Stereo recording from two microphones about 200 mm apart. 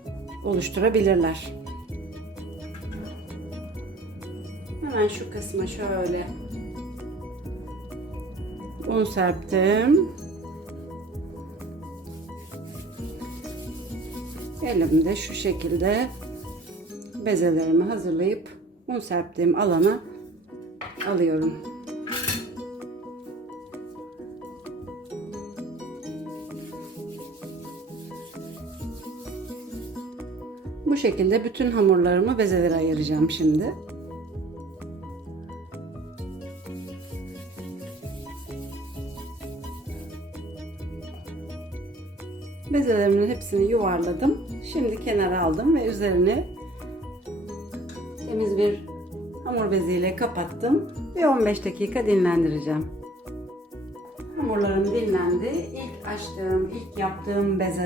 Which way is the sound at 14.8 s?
60° right (ahead or behind).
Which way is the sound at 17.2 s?
60° right (ahead or behind).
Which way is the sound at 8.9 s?
60° right (ahead or behind).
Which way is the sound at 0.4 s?
60° right (ahead or behind).